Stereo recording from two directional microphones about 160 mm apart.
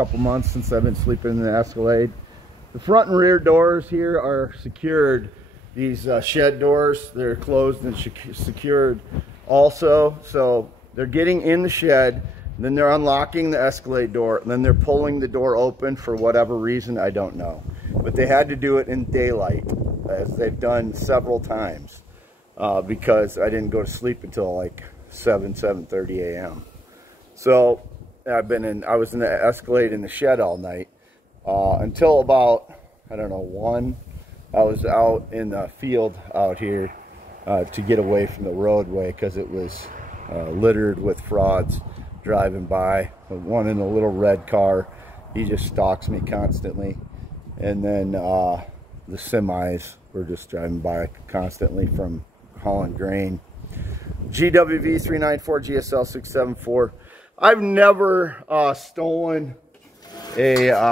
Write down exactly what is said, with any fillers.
couple months since I've been sleeping in the Escalade. The front and rear doors here are secured. These uh, shed doors, they're closed and secured also. So they're getting in the shed, then they're unlocking the Escalade door, and then they're pulling the door open for whatever reason, I don't know. But they had to do it in daylight, as they've done several times, uh, because I didn't go to sleep until like seven, seven thirty a m So I've been in, I was in the Escalade in the shed all night uh, until about, I don't know, one. I was out in the field out here uh, to get away from the roadway because it was uh, littered with frauds driving by. One in a little red car, he just stalks me constantly. And then uh, the semis were just driving by constantly from hauling grain. G W V three nine four G S L six seven four. I've never uh, stolen a uh,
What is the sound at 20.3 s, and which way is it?
Speech, 15° right (ahead or behind).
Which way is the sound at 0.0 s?
20° right (ahead or behind).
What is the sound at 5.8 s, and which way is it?
Speech, 15° right (ahead or behind).